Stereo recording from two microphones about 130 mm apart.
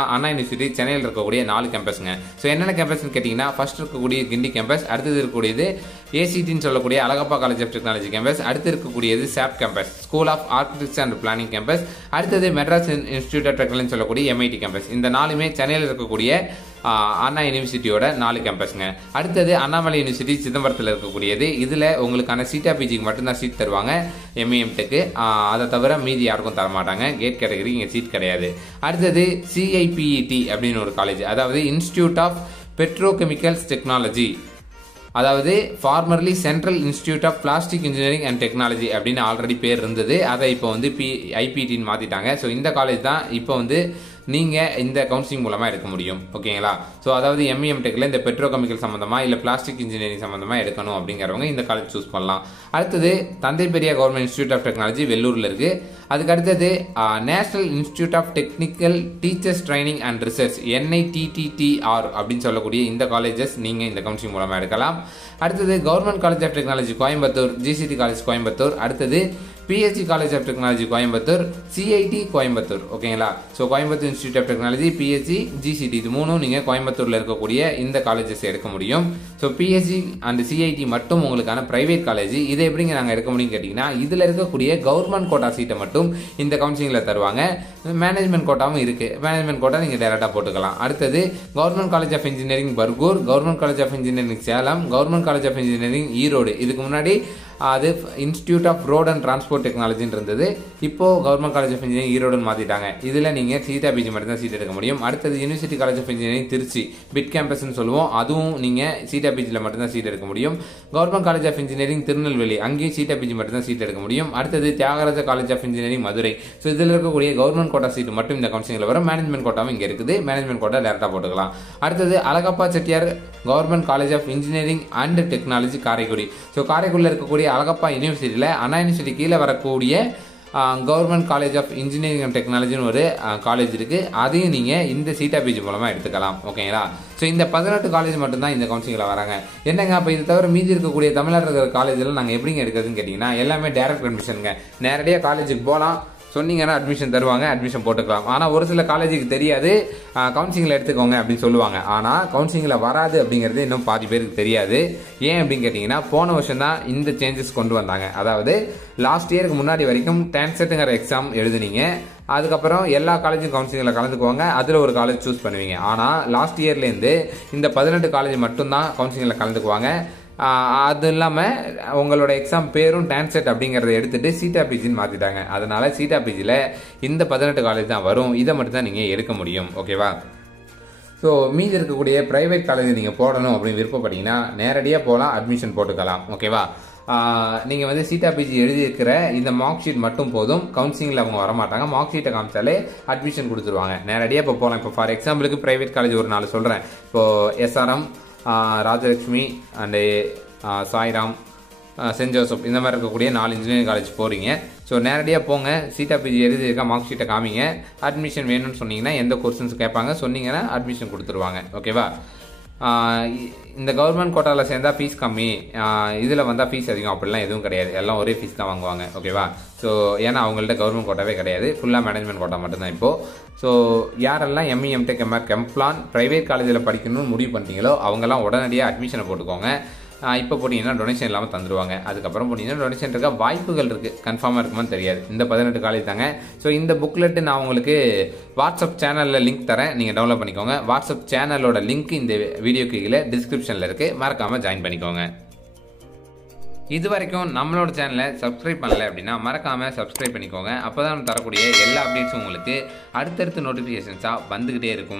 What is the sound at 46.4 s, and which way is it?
A man's voice, centre (ahead or behind).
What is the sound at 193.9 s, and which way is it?
Speech, 15° left (ahead or behind).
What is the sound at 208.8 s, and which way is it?
A man's voice, centre (ahead or behind).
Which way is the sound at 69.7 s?
Centre (ahead or behind).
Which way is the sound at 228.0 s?
Centre (ahead or behind).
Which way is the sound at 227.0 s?
35° right (ahead or behind).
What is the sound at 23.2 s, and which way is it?
Speech, centre (ahead or behind).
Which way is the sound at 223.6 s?
10° right (ahead or behind).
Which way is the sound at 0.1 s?
10° left (ahead or behind).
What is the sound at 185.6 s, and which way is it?
Speech, 20° right (ahead or behind).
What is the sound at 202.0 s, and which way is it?
A man's voice, 5° right (ahead or behind).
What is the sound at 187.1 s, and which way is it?
Speech, 25° left (ahead or behind).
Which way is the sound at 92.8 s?
Centre (ahead or behind).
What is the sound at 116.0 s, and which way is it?
Speech, 10° right (ahead or behind).